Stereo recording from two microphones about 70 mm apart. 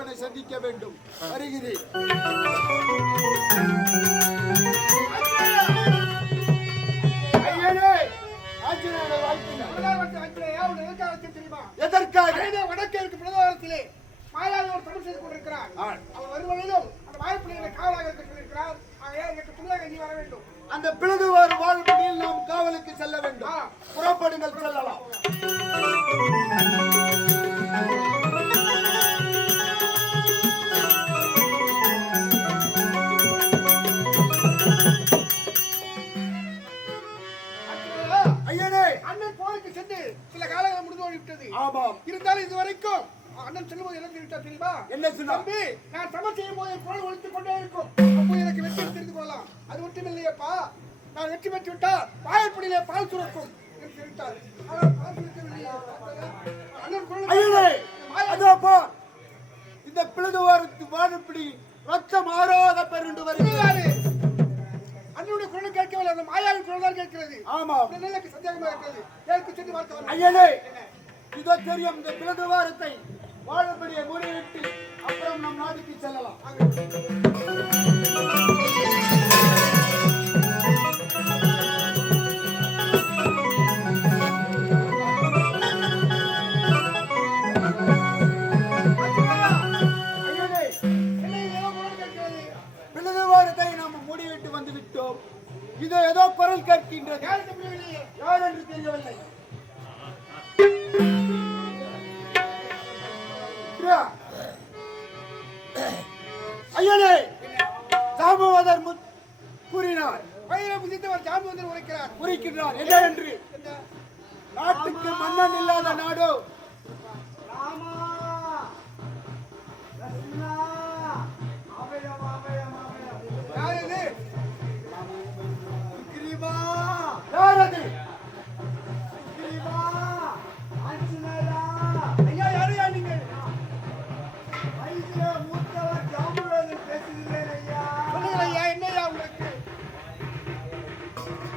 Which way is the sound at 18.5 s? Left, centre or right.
Centre.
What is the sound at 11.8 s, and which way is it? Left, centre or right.
A man's voice, centre.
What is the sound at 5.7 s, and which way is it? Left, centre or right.
Music, centre.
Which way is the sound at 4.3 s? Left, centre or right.
Centre.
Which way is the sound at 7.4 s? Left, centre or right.
Centre.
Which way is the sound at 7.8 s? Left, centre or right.
Right.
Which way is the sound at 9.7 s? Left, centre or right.
Centre.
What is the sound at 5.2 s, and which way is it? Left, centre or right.
Music, left.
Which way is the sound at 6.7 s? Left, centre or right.
Centre.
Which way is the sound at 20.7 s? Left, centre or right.
Centre.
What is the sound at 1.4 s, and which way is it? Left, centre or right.
Speech, centre.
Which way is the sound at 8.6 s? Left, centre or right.
Centre.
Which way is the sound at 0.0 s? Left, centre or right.
Centre.